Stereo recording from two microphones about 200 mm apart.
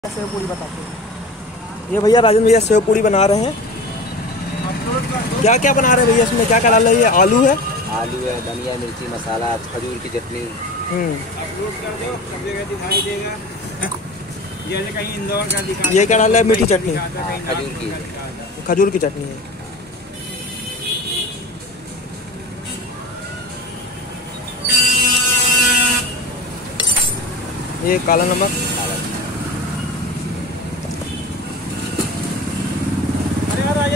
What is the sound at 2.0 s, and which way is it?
A man's voice, 20° left (ahead or behind).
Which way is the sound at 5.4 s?
35° left (ahead or behind).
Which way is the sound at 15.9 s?
35° left (ahead or behind).